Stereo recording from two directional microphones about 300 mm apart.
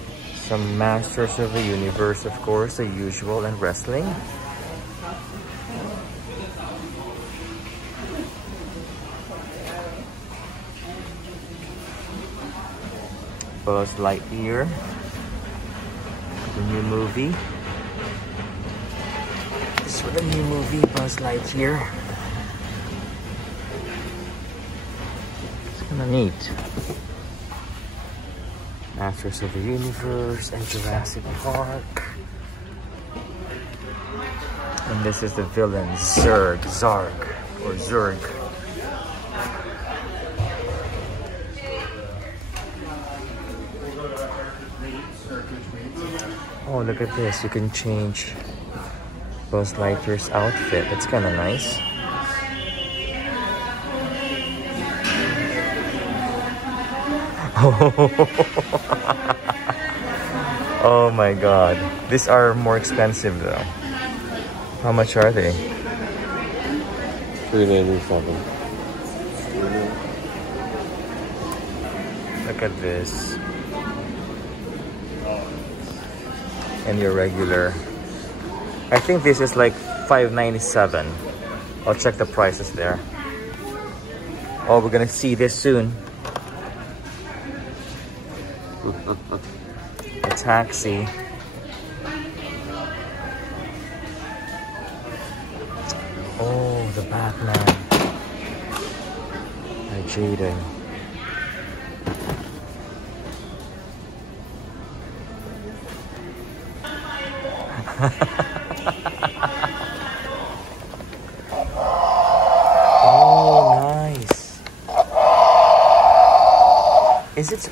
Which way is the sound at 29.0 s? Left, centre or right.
Centre.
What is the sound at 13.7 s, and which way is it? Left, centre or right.
Speech, centre.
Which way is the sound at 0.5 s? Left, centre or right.
Centre.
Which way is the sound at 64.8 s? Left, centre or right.
Centre.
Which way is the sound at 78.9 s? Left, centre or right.
Centre.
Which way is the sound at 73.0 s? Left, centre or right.
Centre.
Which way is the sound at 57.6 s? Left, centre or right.
Centre.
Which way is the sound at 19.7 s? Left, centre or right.
Centre.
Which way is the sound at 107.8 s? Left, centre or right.
Centre.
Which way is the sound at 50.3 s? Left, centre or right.
Centre.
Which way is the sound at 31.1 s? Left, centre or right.
Centre.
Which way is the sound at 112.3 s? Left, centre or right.
Centre.